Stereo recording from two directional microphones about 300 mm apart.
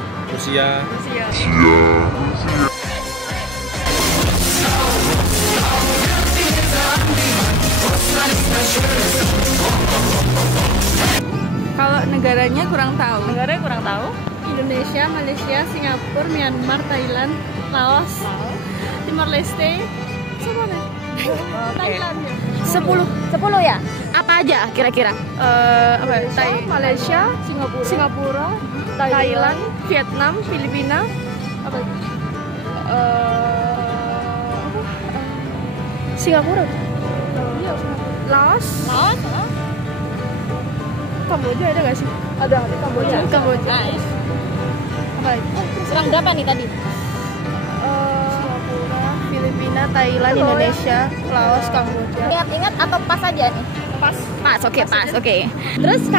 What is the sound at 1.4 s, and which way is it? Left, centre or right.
Speech, right.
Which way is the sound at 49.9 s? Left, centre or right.
Right.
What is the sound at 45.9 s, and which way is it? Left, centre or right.
Speech, centre.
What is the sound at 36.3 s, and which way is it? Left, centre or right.
Speech, right.